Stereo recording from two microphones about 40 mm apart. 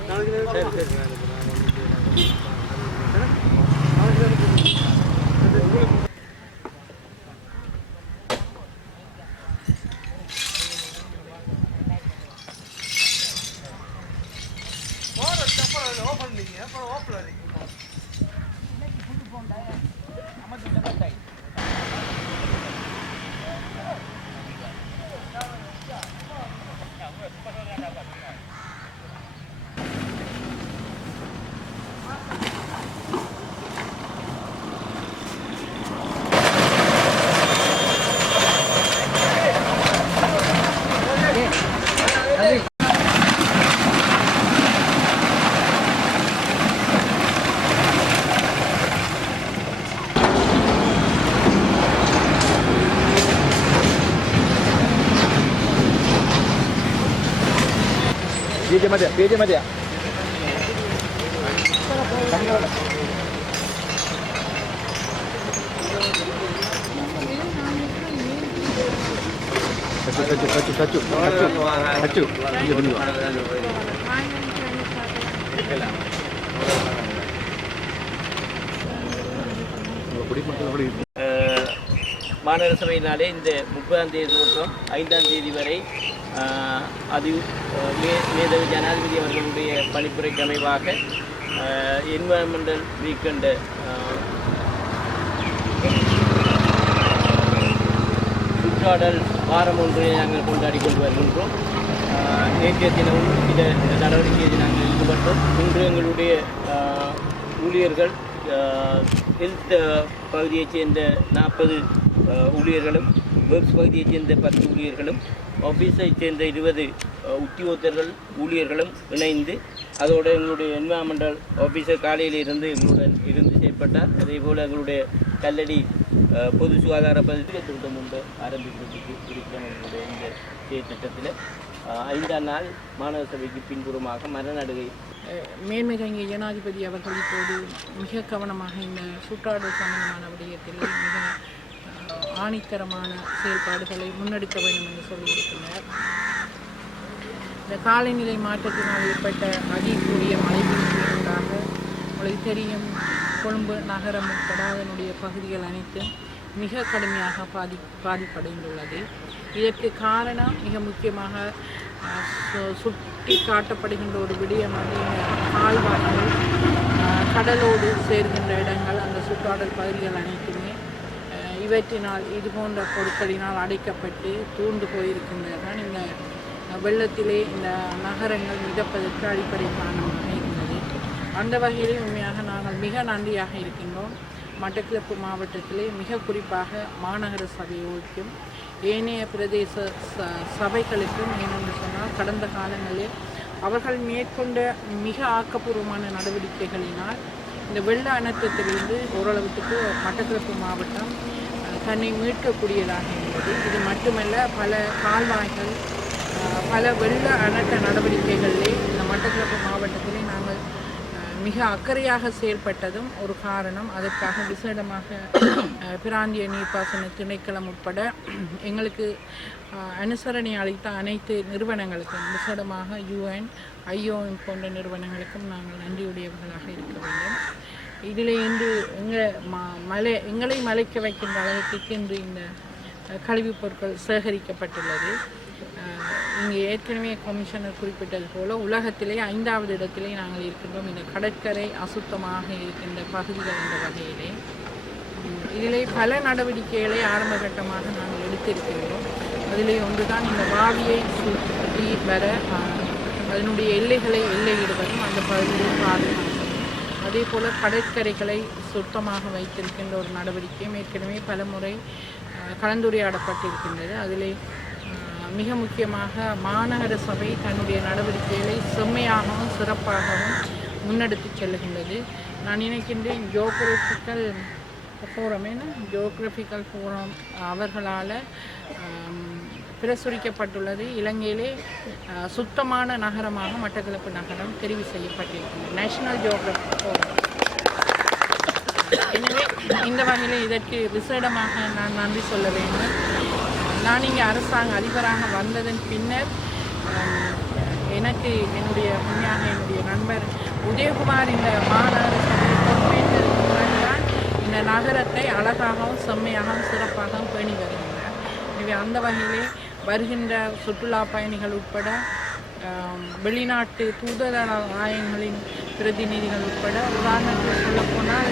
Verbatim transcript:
Page മതിയാ page മതിയാ satu satu satu satu satu tiga berdua மாநகர சபையினாலே இந்த முப்பதாம் தேதி தொடக்கம் ஐந்தாம் தேதி வரை அது மேதகு ஜனாதிபதி அவர்களுடைய பணிப்புரைக்கு அமைவாக என்வாயன்மெண்டல் வீக்கெண்ட் சுற்றாடல் வாரம் ஒன்றை நாங்கள் கொண்டாடி கொண்டு வருகின்றோம். நேற்றைய தினமும் இந்த நடவடிக்கையை நாங்கள் ஈடுபட்டோம். இன்று எங்களுடைய ஊழியர்கள் ஹெல்த் பகுதியைச் சேர்ந்த நாற்பது ஊழியர்களும், ஒர்க்ஸ் பகுதியைச் சேர்ந்த பத்து ஊழியர்களும், ஆஃபீஸைச் சேர்ந்த இருபது உத்தியோகத்தர்கள் ஊழியர்களும் இணைந்து அதோடு எங்களுடைய என்வாயன்மெண்டல் ஆஃபீஸர் காலையில் இருந்து எங்களுடன் இருந்து செயற்பட்டார். அதே போல் எங்களுடைய கல்லடி பொது சுகாதார பதிவு திட்டம் ஒன்று ஆரம்பிக்கிறதுக்கு இருக்கிற எங்களுடைய இந்த செயல் திட்டத்தில் ஐந்தாம் நாள் மாநகர சபைக்கு பின்புறமாக மரநடுகை மேன்மை தங்கிய ஜனாதிபதி அவர்கள் இப்போது மிக கவனமாக இந்த சுற்றாடல் சம்பந்தமான விடயத்தில் மிக ஆணித்தரமான செயல்பாடுகளை முன்னெடுக்க வேண்டும் என்று சொல்லியிருக்கிறார். இந்த காலநிலை மாற்றத்தினால் ஏற்பட்ட அதிகூடிய மழை வீழ்ச்சிகளுக்காக உங்களுக்கு தெரியும், கொழும்பு நகரம் உட்பட அதனுடைய பகுதிகள் அனைத்தும் மிக கடுமையாக பாதி பாதிப்படைந்துள்ளது. இதற்கு காரணம் மிக முக்கியமாக சுட்டி காட்டப்படுகின்ற ஒரு விடயம் வந்து கால்வாய்கள், கடலோடு சேர்கின்ற இடங்கள், அந்த சுற்றாடல் பகுதிகள் அனைத்துமே இவற்றினால் இது போன்ற பொருட்களினால் அடைக்கப்பட்டு தூண்டு போயிருக்கின்றன. இந்த வெள்ளத்திலே இந்த நகரங்கள் மிதப்பதற்கு அடிப்படை காரணமாக இருந்தது. அந்த வகையிலே உண்மையாக நாங்கள் மிக நன்றியாக இருக்கின்றோம். மட்டக்களப்பு மாவட்டத்திலே மிக குறிப்பாக மாநகர சபையோருக்கும் ஏனைய பிரதேச ச சபைகளுக்கும் ஏனென்று சொன்னால் கடந்த காலங்களில் அவர்கள் மேற்கொண்ட மிக ஆக்கப்பூர்வமான நடவடிக்கைகளினால் இந்த வெள்ள அனர்த்தத்திலிருந்து ஓரளவுக்கு மட்டக்களப்பு மாவட்டம் தன்னை மீட்கக்கூடியதாக இருந்தது. இது மட்டுமல்ல, பல கால்வாய்கள் பல வெள்ள அனர்த்த நடவடிக்கைகளிலே இந்த மட்டக்களப்பு மாவட்டத்திலே நாங்கள் மிக அக்கறையாக செயல்பட்டதும் ஒரு காரணம். அதற்காக விசேடமாக பிராந்திய நீர்ப்பாசன திணைக்களம் உட்பட எங்களுக்கு அனுசரணை அளித்த அனைத்து நிறுவனங்களுக்கும், விசேடமாக யூஎன் ஐஓஎம் போன்ற நிறுவனங்களுக்கும் நாங்கள் நன்றியுடையவர்களாக இருக்க வேண்டும். இதில் இன்று எங்கள் மா மலை எங்களை மலைக்க வைக்கின்ற அளவுக்கு இன்று இந்த கழிவுப் பொருட்கள் சேகரிக்கப்பட்டுள்ளது. இங்கே ஏற்கனவே கமிஷனர் குறிப்பிட்டது போல உலகத்திலே ஐந்தாவது இடத்திலே நாங்கள் இருக்கின்றோம் இந்த கடற்கரை அசுத்தமாக இருக்கின்ற பகுதிகள் என்ற வகையிலே. இதிலே பல நடவடிக்கைகளை ஆரம்ப கட்டமாக நாங்கள் எடுத்திருக்கிறோம். அதிலே ஒன்றுதான் இந்த வாவியை சுற்றி வர அதனுடைய எல்லைகளை எல்லையிடுவதும் அந்த பகுதியை பாதுகாப்பதும். அதே போல் கடற்கரைகளை சுத்தமாக வைத்திருக்கின்ற ஒரு நடவடிக்கையும் ஏற்கனவே பல முறை கலந்துரையாடப்பட்டிருக்கின்றது. அதிலே மிக முக்கியமாக மாநகர சபை தன்னுடைய நடவடிக்கைகளை செம்மையாகவும் சிறப்பாகவும் முன்னெடுத்து செல்லுகின்றது. நான் நினைக்கின்றேன் ஜியோகிராஃபிக்கல் ஃபோரம் என்ன ஜியோகிராஃபிக்கல் ஃபோரம் அவர்களால் பிரசுரிக்கப்பட்டுள்ளது. இலங்கையிலே சுத்தமான நகரமாக மட்டக்களப்பு நகரம் தெரிவு செய்யப்பட்டிருக்கிறது நேஷனல் ஜியோகிராஃபிக் ஃபோரம். எனவே இந்த வகையில் இதற்கு விசேடமாக நான் நன்றி சொல்ல வேண்டும். நான் இங்கே அரசாங்க அதிபராக வந்ததன் பின்னர் எனக்கு என்னுடைய உண்மையாக என்னுடைய நண்பர் உதயகுமார் இந்த மாநகர சபையை பொறுப்பேற்றதற்கு பிறகுதான் இந்த நகரத்தை அழகாகவும் செம்மையாகவும் சிறப்பாகவும் பேணி வருகின்றார். எனவே அந்த வகையிலே வருகின்ற சுற்றுலா பயணிகள் உட்பட வெளிநாட்டு தூதரக ஆயங்களின் பிரதிநிதிகள் உட்பட உதாரணத்துக்கு சொல்லப்போனால்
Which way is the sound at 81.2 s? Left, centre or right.
Centre.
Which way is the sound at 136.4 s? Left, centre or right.
Centre.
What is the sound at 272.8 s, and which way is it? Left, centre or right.
Speech, centre.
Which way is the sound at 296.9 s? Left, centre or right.
Centre.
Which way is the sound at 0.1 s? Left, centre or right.
Right.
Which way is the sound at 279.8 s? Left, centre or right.
Centre.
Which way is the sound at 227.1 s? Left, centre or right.
Centre.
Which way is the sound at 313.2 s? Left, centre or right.
Centre.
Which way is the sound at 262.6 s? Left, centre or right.
Centre.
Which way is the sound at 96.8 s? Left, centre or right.
Right.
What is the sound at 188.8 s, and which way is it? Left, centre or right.
Speech, centre.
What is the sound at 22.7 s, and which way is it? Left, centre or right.
Vehicle, left.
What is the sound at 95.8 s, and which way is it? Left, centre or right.
Vehicle, centre.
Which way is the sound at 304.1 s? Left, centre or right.
Centre.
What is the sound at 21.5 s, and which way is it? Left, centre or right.
Vehicle, left.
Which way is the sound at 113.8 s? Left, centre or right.
Centre.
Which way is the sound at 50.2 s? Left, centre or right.
Centre.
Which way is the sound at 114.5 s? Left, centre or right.
Centre.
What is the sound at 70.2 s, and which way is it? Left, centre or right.
Speech, centre.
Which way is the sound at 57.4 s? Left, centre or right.
Centre.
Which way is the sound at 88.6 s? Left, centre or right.
Right.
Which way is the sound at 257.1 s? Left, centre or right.
Centre.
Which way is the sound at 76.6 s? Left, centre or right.
Centre.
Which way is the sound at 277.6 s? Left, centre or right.
Centre.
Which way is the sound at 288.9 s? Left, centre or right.
Right.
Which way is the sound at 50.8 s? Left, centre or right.
Centre.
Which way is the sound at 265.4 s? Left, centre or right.
Centre.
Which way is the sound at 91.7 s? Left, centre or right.
Centre.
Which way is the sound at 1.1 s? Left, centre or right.
Centre.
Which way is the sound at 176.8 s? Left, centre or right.
Centre.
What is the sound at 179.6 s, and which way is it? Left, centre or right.
Speech, centre.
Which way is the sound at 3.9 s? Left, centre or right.
Centre.